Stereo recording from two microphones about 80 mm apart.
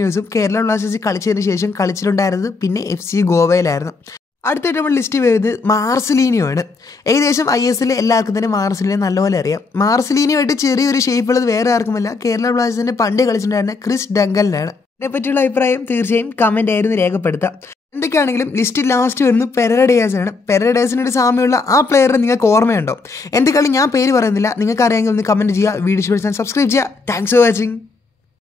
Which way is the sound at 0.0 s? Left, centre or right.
Left.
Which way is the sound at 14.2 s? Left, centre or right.
Left.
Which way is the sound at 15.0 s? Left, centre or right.
Left.